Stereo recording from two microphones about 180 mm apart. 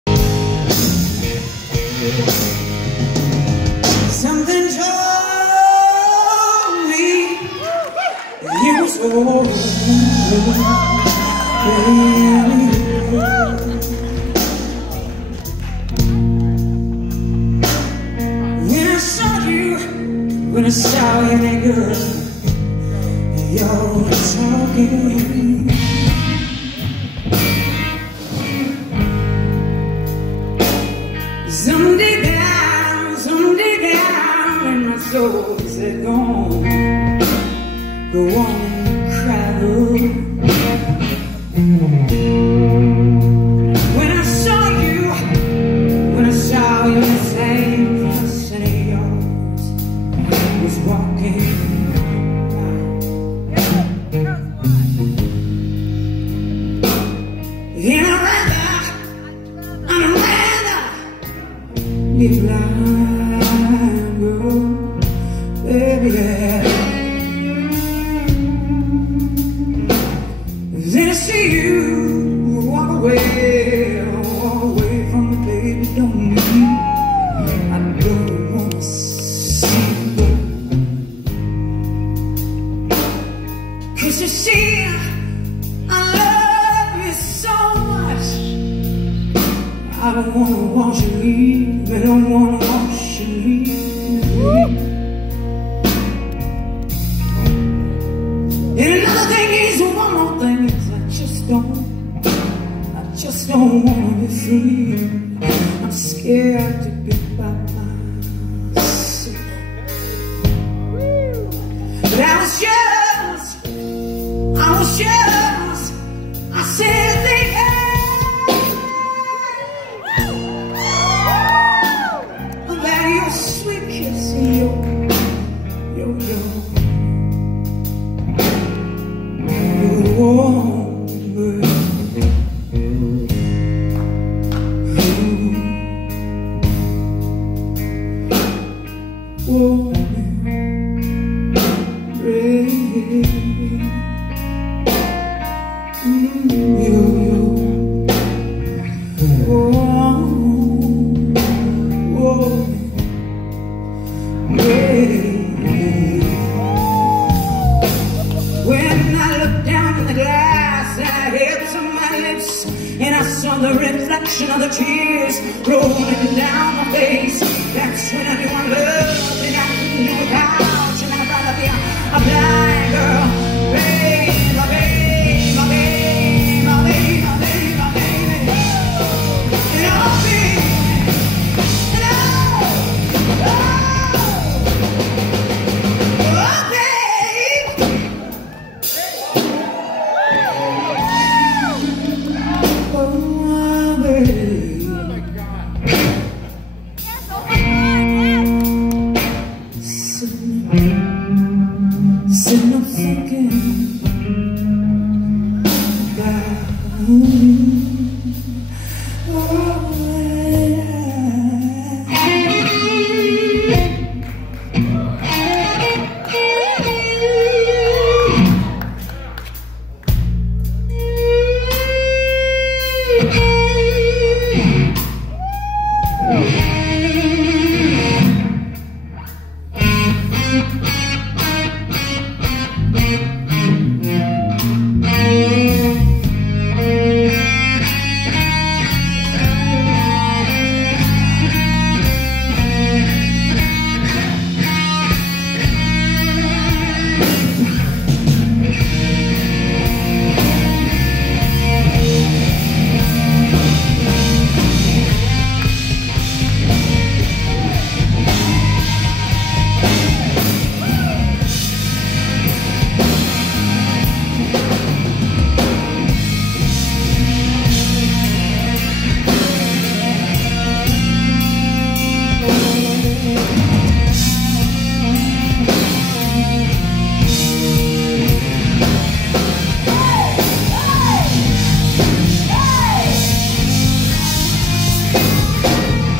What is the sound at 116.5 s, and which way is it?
Music, 45° right (ahead or behind).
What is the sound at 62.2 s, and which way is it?
Music, 45° right (ahead or behind).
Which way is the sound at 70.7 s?
45° right (ahead or behind).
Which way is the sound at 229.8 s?
45° right (ahead or behind).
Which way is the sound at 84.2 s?
45° right (ahead or behind).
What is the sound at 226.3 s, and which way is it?
Music, 45° right (ahead or behind).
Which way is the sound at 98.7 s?
45° right (ahead or behind).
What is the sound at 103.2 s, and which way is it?
Music, 45° right (ahead or behind).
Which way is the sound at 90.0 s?
45° right (ahead or behind).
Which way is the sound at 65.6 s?
45° right (ahead or behind).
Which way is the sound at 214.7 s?
45° right (ahead or behind).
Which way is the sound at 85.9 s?
45° right (ahead or behind).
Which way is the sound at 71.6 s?
45° right (ahead or behind).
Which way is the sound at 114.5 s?
45° right (ahead or behind).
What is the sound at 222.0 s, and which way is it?
Music, 45° right (ahead or behind).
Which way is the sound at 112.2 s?
45° right (ahead or behind).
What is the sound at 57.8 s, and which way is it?
Music, 45° right (ahead or behind).